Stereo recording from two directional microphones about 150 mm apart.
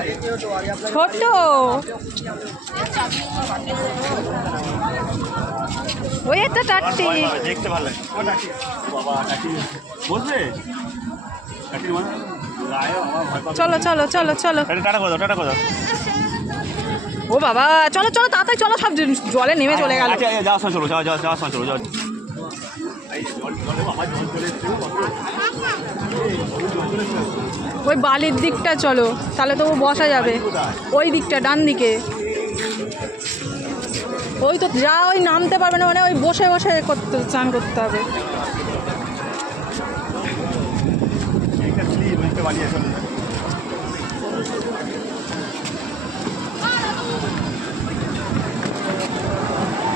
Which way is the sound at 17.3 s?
Centre (ahead or behind).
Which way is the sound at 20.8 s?
5° right (ahead or behind).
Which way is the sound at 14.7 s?
15° right (ahead or behind).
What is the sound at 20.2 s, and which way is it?
A man's voice, 20° right (ahead or behind).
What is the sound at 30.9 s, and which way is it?
Speech, 15° left (ahead or behind).